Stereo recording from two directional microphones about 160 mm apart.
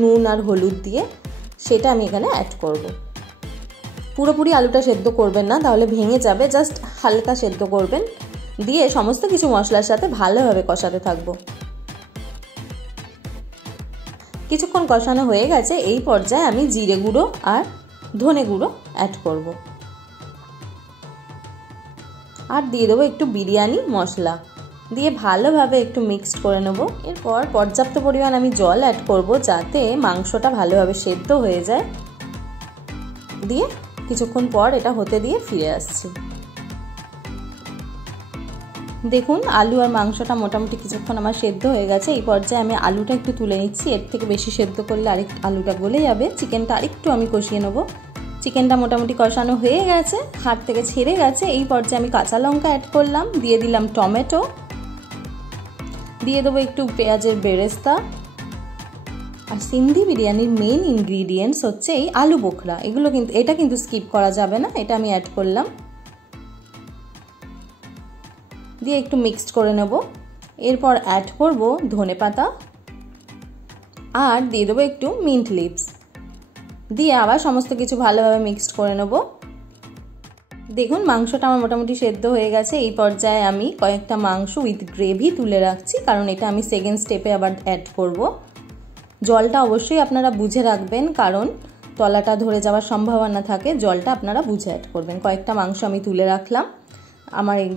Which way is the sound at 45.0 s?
20° right (ahead or behind).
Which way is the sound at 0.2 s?
15° right (ahead or behind).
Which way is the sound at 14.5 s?
15° right (ahead or behind).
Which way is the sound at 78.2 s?
20° right (ahead or behind).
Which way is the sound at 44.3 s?
40° right (ahead or behind).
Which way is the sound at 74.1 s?
15° right (ahead or behind).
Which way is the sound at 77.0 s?
20° right (ahead or behind).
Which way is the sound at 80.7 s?
15° right (ahead or behind).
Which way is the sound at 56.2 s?
15° right (ahead or behind).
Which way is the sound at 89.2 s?
15° right (ahead or behind).